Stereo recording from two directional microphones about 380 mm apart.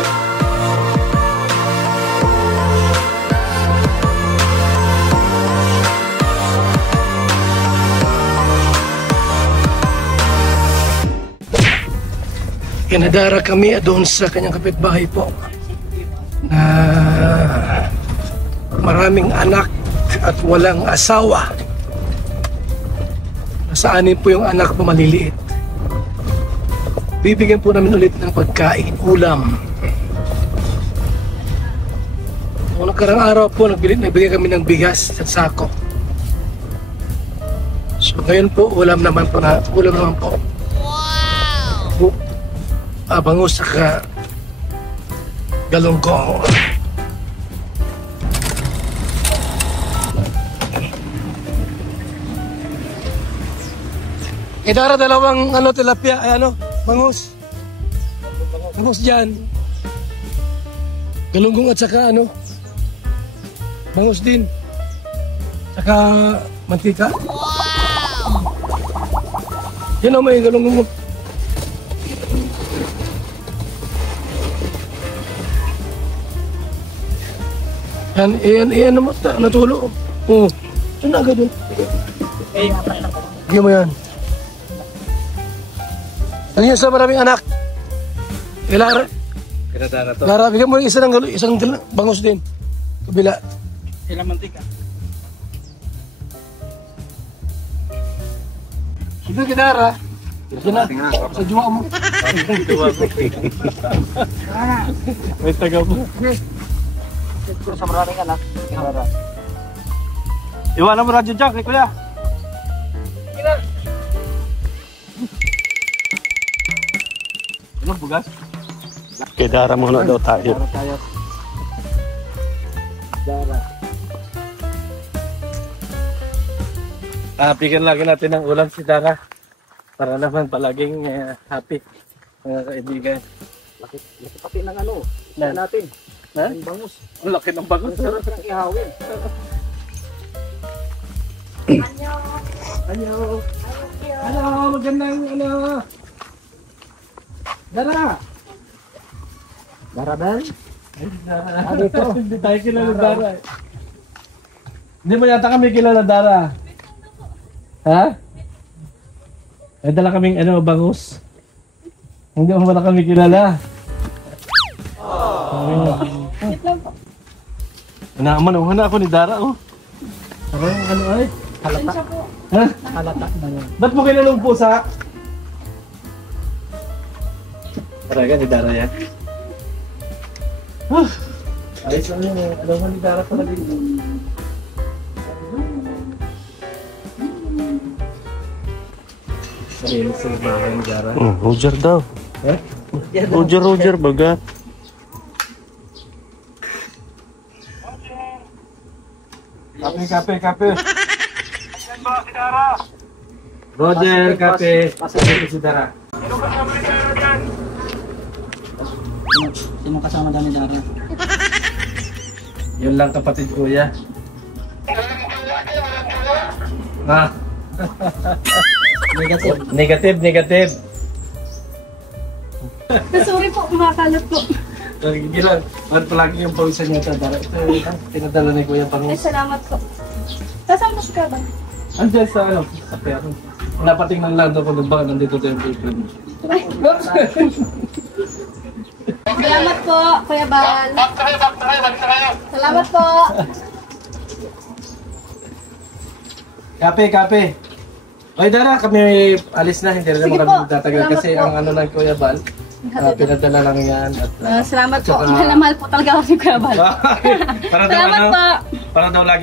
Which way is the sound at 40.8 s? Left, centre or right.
Centre.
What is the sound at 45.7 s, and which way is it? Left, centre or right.
Speech, centre.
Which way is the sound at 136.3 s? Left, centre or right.
Centre.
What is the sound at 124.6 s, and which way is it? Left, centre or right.
Music, centre.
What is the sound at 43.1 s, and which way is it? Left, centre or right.
Speech, centre.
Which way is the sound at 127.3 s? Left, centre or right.
Right.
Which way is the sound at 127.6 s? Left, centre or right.
Centre.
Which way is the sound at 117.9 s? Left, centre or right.
Centre.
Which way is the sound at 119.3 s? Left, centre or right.
Centre.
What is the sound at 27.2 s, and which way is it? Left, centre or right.
Speech, centre.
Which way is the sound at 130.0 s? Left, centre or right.
Centre.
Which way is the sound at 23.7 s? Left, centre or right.
Centre.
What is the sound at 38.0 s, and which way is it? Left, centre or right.
Speech, centre.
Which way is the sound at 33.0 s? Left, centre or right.
Centre.